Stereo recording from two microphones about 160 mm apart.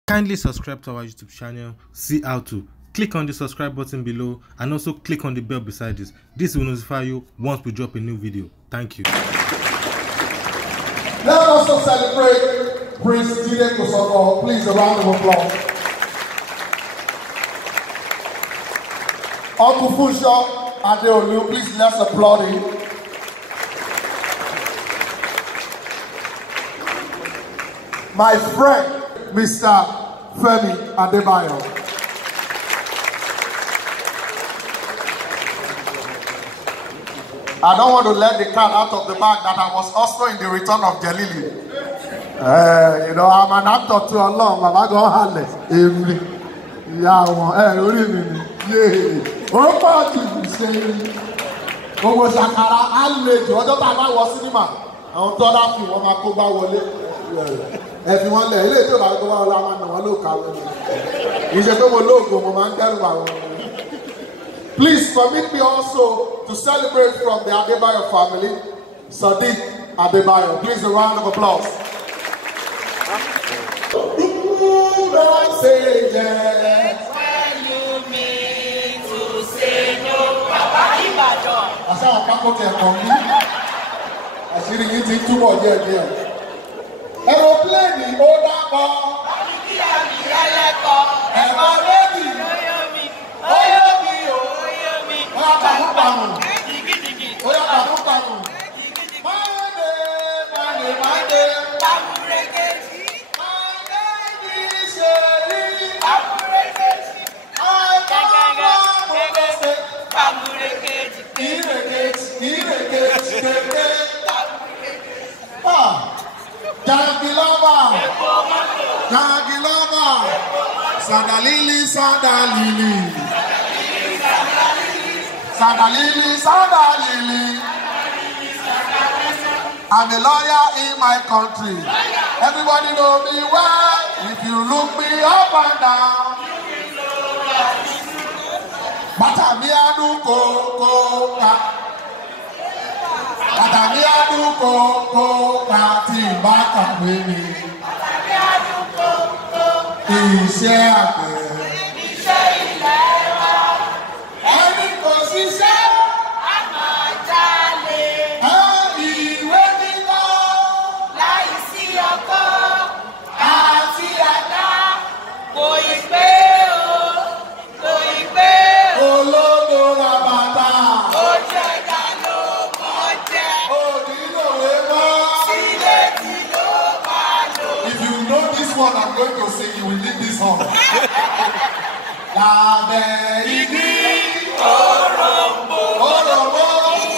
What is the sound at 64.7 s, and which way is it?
A man's voice, 35° right (ahead or behind).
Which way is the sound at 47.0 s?
10° right (ahead or behind).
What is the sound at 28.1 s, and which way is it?
A man's voice, 20° left (ahead or behind).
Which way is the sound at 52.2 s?
40° right (ahead or behind).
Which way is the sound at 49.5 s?
30° right (ahead or behind).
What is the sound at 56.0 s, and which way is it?
Speech, 55° right (ahead or behind).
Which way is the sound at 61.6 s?
40° right (ahead or behind).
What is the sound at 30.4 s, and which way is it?
A man's voice, 15° right (ahead or behind).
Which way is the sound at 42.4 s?
5° left (ahead or behind).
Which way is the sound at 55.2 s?
40° right (ahead or behind).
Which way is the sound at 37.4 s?
Centre (ahead or behind).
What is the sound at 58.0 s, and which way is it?
A man's voice, 40° right (ahead or behind).